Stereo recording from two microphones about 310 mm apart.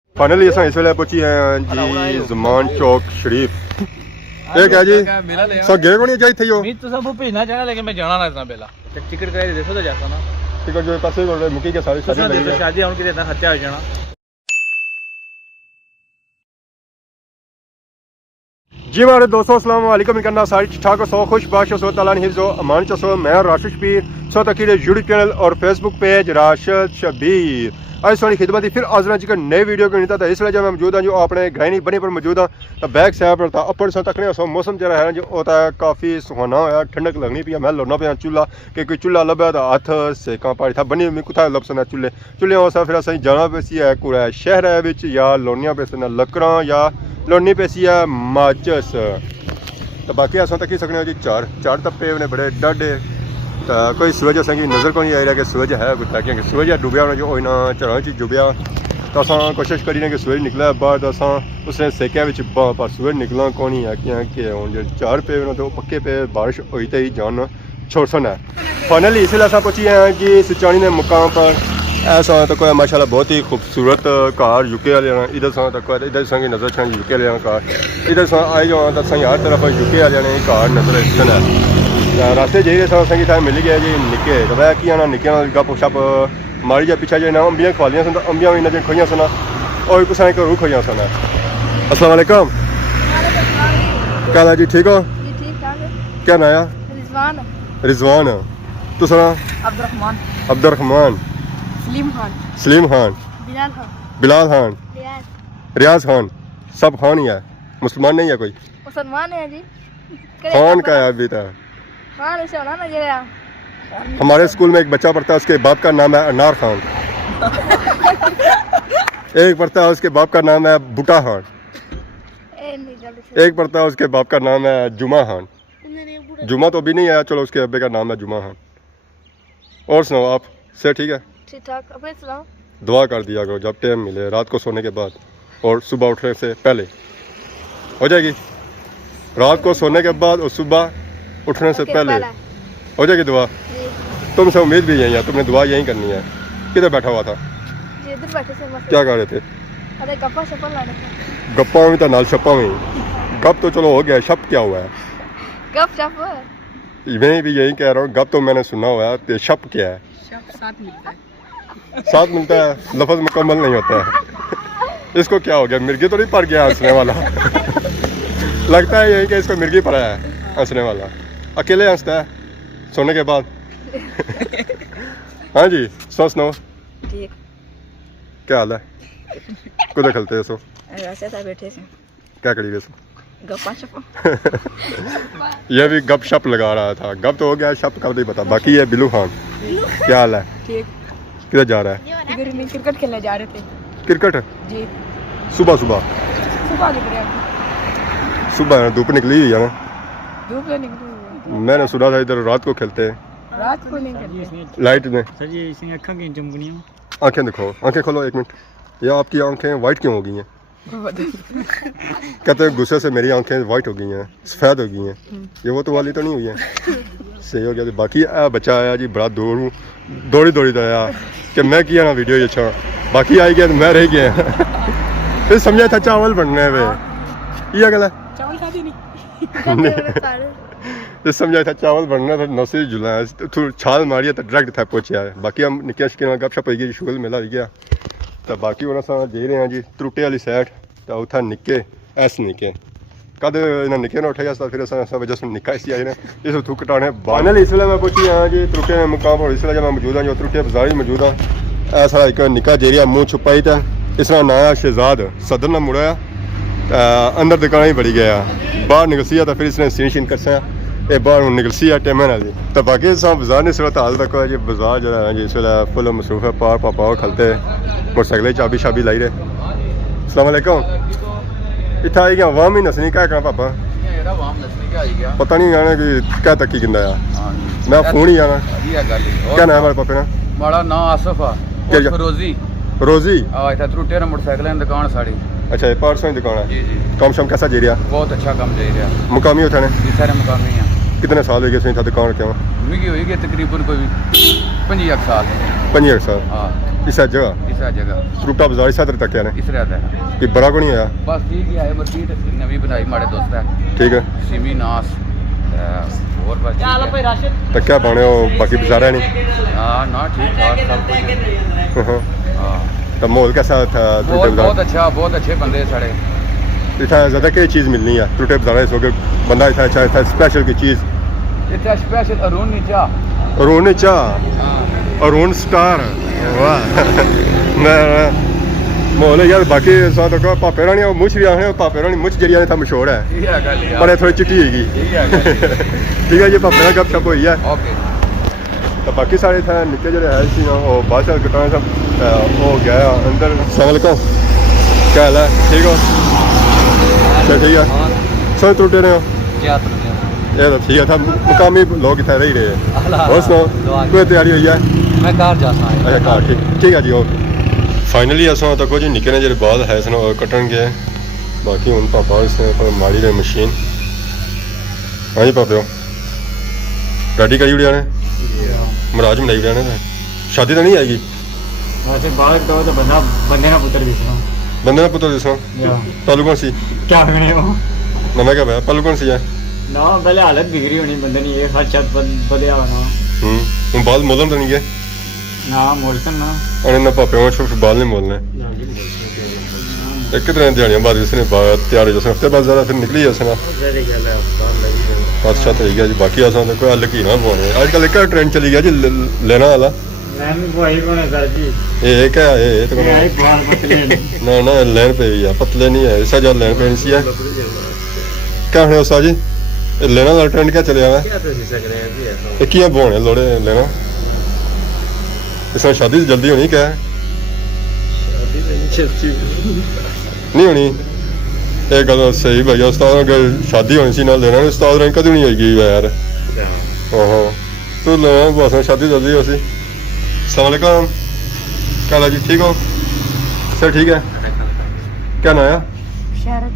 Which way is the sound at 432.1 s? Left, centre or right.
Centre.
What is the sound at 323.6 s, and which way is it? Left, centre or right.
Speech, centre.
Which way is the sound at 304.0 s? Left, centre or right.
Centre.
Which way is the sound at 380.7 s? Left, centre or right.
Centre.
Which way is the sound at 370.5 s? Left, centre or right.
Centre.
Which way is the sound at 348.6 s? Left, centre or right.
Centre.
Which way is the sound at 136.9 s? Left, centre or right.
Right.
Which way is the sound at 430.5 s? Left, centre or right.
Centre.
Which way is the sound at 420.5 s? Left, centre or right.
Centre.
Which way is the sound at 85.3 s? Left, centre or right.
Centre.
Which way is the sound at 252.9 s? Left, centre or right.
Centre.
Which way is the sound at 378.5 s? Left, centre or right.
Centre.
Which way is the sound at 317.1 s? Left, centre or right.
Centre.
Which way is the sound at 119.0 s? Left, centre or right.
Centre.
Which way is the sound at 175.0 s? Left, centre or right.
Centre.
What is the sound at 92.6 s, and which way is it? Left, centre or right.
Vehicle, left.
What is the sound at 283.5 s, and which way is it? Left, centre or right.
Speech, centre.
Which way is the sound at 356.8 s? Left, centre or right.
Centre.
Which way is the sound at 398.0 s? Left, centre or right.
Centre.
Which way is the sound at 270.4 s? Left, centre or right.
Centre.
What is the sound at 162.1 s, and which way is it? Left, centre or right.
Speech, centre.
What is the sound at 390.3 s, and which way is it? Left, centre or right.
Speech, centre.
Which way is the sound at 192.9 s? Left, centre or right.
Centre.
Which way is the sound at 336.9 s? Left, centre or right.
Centre.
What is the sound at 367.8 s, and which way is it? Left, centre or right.
Speech, centre.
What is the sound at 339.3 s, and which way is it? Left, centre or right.
Speech, centre.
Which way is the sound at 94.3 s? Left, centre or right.
Centre.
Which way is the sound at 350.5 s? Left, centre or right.
Centre.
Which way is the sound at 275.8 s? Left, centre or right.
Centre.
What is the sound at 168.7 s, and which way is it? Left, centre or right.
Speech, centre.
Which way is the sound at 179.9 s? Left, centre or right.
Centre.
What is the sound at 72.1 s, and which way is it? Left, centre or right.
Speech, centre.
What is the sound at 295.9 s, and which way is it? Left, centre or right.
Speech, centre.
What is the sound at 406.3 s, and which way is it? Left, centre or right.
Speech, centre.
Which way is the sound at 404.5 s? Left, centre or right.
Centre.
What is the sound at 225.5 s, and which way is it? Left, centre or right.
Speech, centre.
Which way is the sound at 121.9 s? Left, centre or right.
Left.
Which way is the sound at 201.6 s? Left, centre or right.
Centre.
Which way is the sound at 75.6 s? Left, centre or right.
Centre.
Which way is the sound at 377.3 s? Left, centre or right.
Centre.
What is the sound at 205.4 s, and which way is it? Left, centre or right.
Speech, right.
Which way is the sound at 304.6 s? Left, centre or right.
Centre.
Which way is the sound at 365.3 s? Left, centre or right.
Centre.